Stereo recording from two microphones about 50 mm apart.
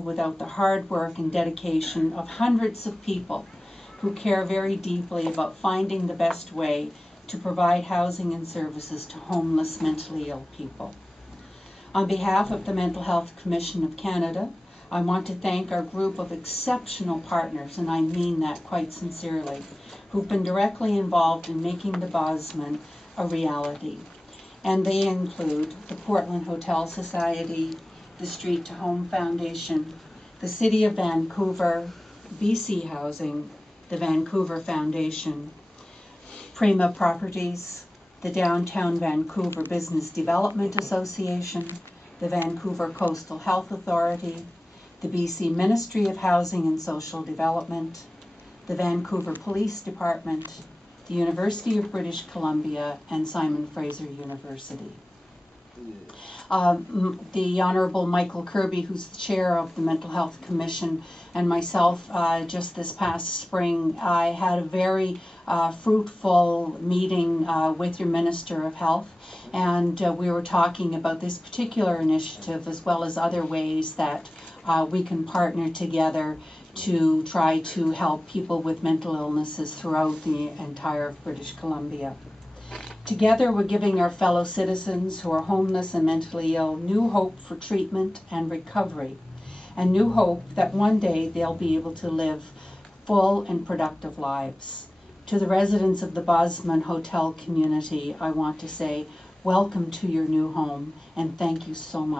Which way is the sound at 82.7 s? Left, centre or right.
Centre.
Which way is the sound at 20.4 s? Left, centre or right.
Centre.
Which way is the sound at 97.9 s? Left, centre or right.
Centre.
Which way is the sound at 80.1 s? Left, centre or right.
Centre.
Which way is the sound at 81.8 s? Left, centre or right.
Centre.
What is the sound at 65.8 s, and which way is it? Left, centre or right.
A woman's voice, left.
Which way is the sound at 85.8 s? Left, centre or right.
Centre.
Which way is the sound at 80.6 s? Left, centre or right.
Centre.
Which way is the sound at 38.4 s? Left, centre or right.
Centre.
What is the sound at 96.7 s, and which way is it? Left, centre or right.
Speech, centre.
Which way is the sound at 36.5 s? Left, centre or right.
Centre.